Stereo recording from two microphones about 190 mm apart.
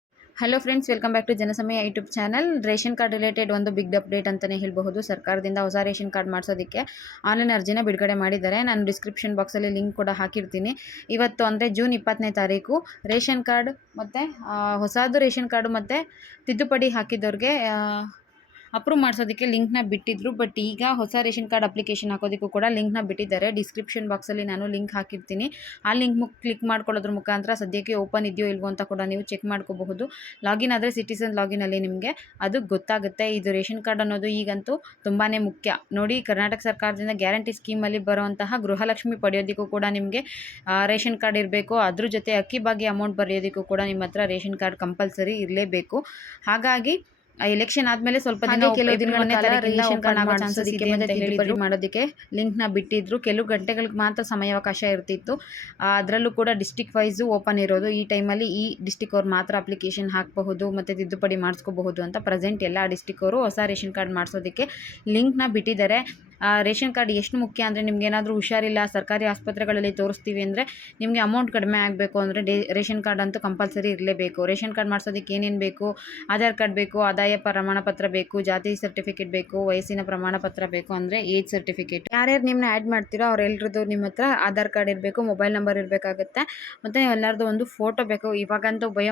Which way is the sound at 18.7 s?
30° left (ahead or behind).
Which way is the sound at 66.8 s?
15° left (ahead or behind).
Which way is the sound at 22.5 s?
10° left (ahead or behind).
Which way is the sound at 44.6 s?
10° left (ahead or behind).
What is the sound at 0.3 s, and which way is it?
A woman's voice, 20° left (ahead or behind).